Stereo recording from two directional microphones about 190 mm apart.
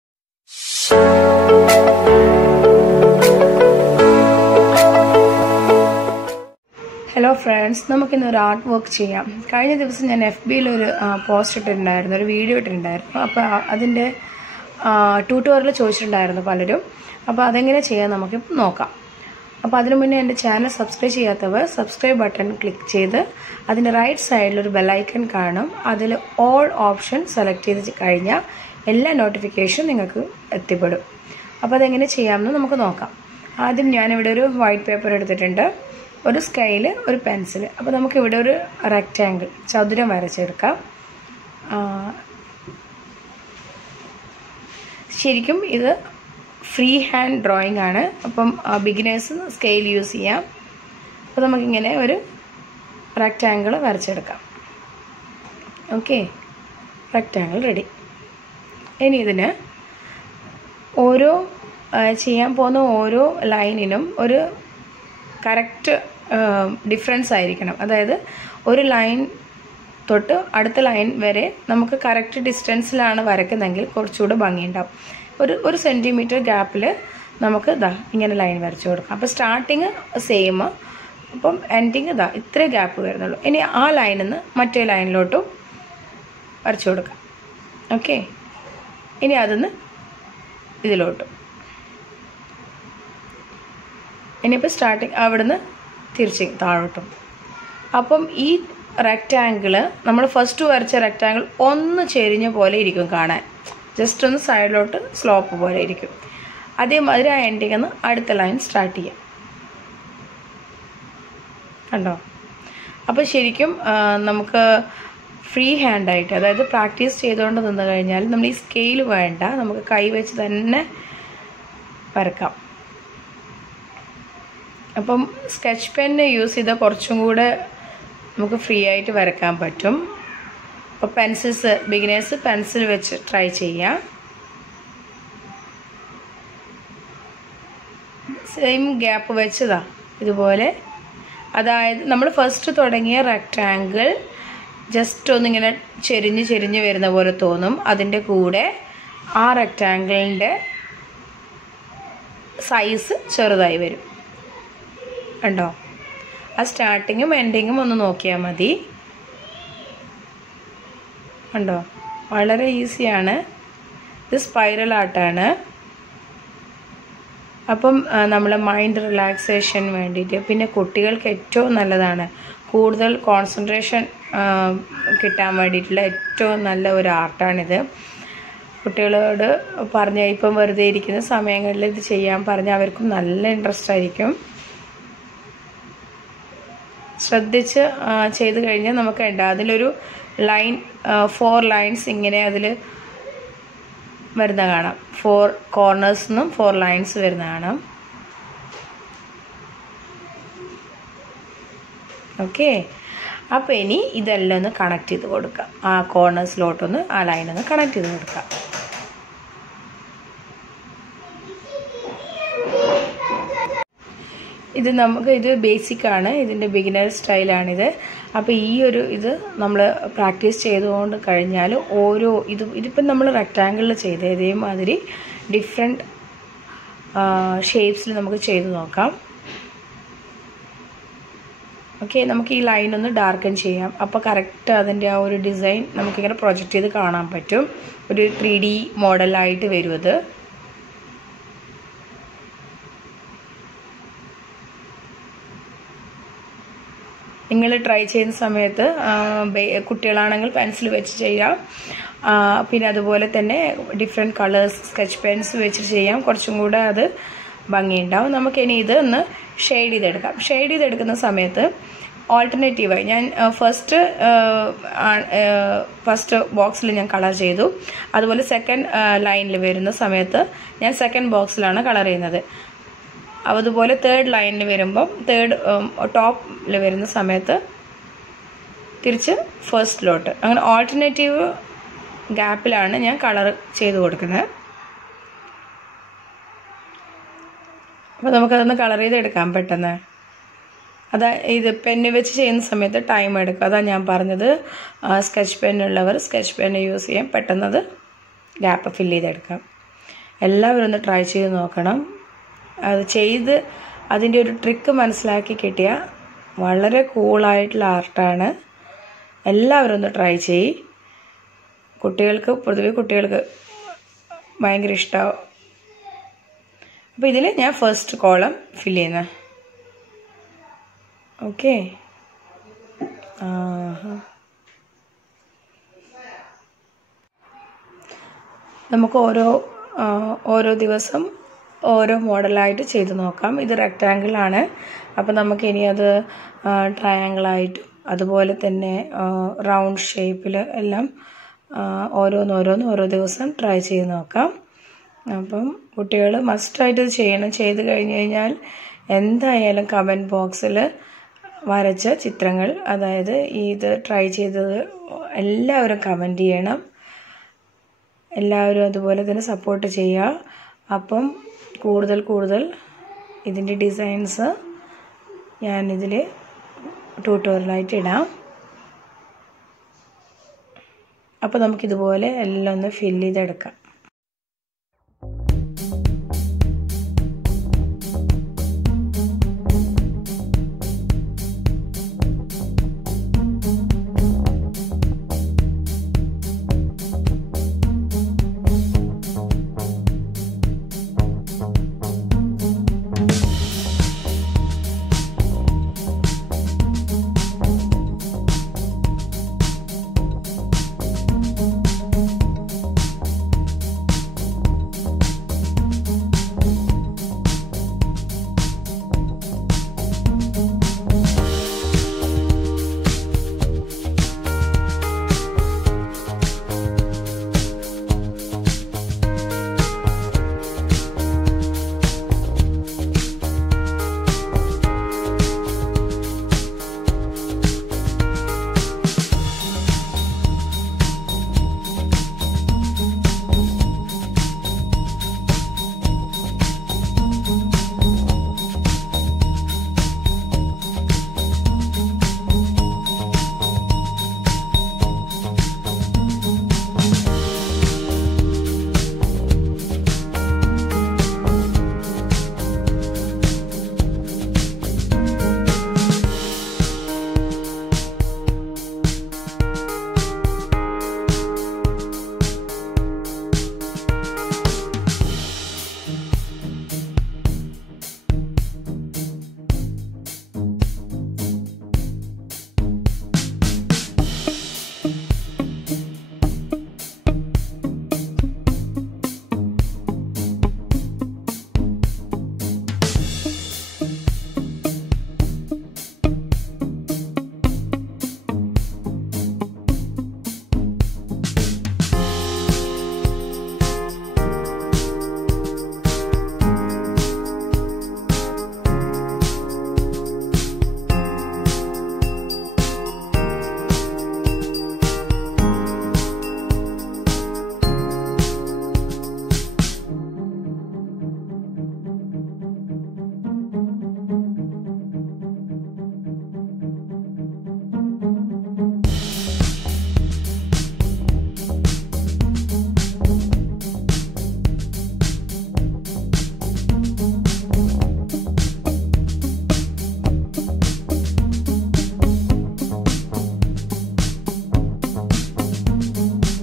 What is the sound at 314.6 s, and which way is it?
Speech, 10° right (ahead or behind).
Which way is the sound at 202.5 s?
10° right (ahead or behind).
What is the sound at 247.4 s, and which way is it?
A woman's voice, 10° right (ahead or behind).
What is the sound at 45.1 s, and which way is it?
A woman's voice, 10° right (ahead or behind).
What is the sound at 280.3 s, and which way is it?
Speech, 5° right (ahead or behind).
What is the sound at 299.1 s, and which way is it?
Speech, 10° right (ahead or behind).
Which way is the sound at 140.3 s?
5° right (ahead or behind).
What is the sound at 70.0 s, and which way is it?
Speech, 10° right (ahead or behind).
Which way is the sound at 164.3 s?
10° right (ahead or behind).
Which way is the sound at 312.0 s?
10° right (ahead or behind).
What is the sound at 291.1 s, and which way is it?
Speech, 10° right (ahead or behind).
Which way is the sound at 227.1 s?
10° right (ahead or behind).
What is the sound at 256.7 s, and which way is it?
A woman's voice, 10° right (ahead or behind).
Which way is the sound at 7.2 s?
15° right (ahead or behind).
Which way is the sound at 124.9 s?
5° right (ahead or behind).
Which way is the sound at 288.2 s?
15° right (ahead or behind).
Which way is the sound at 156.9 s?
35° right (ahead or behind).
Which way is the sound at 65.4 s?
10° right (ahead or behind).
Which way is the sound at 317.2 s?
10° right (ahead or behind).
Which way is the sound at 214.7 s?
15° right (ahead or behind).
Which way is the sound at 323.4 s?
5° right (ahead or behind).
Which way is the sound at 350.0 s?
15° right (ahead or behind).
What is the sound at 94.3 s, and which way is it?
A woman's voice, 10° right (ahead or behind).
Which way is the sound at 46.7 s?
10° right (ahead or behind).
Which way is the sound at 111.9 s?
5° right (ahead or behind).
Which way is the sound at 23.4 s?
10° right (ahead or behind).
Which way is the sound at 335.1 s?
5° right (ahead or behind).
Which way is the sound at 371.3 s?
15° right (ahead or behind).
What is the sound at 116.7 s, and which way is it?
Speech, 10° right (ahead or behind).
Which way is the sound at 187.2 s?
10° right (ahead or behind).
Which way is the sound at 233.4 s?
15° right (ahead or behind).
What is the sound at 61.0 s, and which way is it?
Speech, 10° right (ahead or behind).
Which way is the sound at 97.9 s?
10° right (ahead or behind).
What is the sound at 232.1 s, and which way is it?
A woman's voice, 10° right (ahead or behind).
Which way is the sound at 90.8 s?
10° right (ahead or behind).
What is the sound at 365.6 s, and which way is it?
Speech, 10° right (ahead or behind).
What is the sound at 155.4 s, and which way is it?
A woman's voice, 10° right (ahead or behind).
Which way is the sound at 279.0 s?
10° right (ahead or behind).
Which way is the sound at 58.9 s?
10° right (ahead or behind).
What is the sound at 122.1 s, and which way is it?
Speech, 10° right (ahead or behind).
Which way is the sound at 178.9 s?
10° right (ahead or behind).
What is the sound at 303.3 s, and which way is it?
Speech, 10° right (ahead or behind).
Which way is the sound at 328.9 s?
10° right (ahead or behind).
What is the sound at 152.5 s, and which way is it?
A woman's voice, 10° right (ahead or behind).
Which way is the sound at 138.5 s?
5° right (ahead or behind).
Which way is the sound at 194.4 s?
10° right (ahead or behind).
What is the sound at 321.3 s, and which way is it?
Speech, 10° right (ahead or behind).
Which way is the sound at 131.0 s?
5° right (ahead or behind).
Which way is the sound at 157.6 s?
5° right (ahead or behind).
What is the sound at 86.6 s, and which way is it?
A woman's voice, 10° right (ahead or behind).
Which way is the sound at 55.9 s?
10° right (ahead or behind).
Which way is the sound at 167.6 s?
5° right (ahead or behind).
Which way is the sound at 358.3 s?
10° right (ahead or behind).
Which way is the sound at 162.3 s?
10° right (ahead or behind).